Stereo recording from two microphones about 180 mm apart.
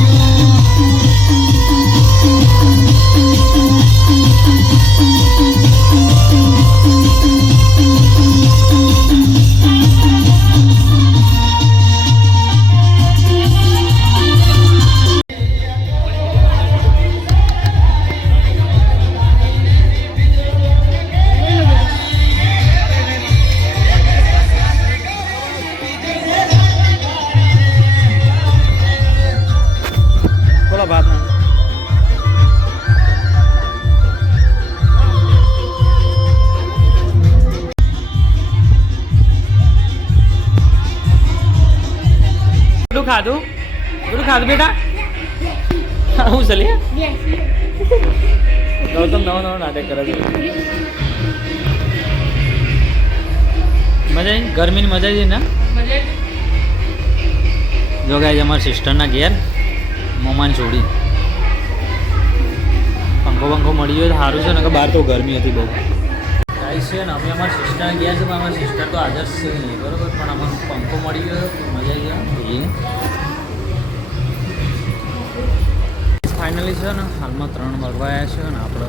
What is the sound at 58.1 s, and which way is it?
Speech, 10° left (ahead or behind).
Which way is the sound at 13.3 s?
5° left (ahead or behind).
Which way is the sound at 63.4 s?
Centre (ahead or behind).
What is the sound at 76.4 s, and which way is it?
Speech, centre (ahead or behind).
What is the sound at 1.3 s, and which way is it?
Music, 10° left (ahead or behind).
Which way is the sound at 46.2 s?
Centre (ahead or behind).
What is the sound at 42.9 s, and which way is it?
A woman's voice, 5° left (ahead or behind).